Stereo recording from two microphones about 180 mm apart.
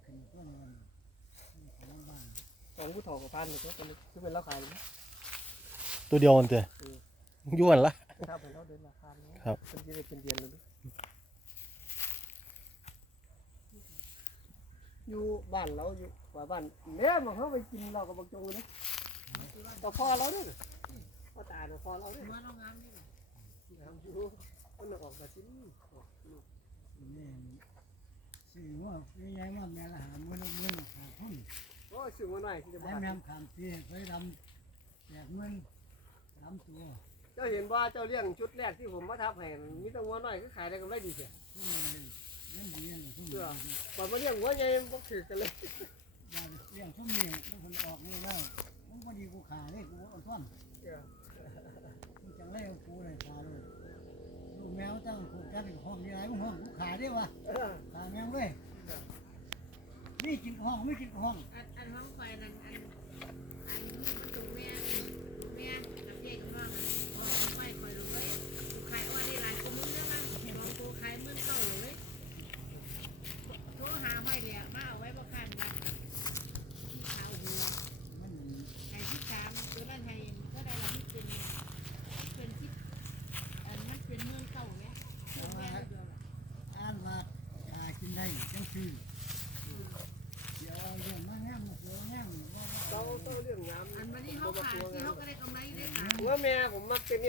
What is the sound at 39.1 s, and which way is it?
Speech, 25° left (ahead or behind).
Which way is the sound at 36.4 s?
65° left (ahead or behind).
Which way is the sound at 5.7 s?
5° right (ahead or behind).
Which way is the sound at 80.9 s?
10° left (ahead or behind).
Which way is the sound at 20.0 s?
35° left (ahead or behind).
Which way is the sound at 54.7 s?
60° left (ahead or behind).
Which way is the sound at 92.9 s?
50° left (ahead or behind).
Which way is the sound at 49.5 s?
55° left (ahead or behind).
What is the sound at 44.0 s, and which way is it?
Speech, 30° left (ahead or behind).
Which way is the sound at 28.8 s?
70° left (ahead or behind).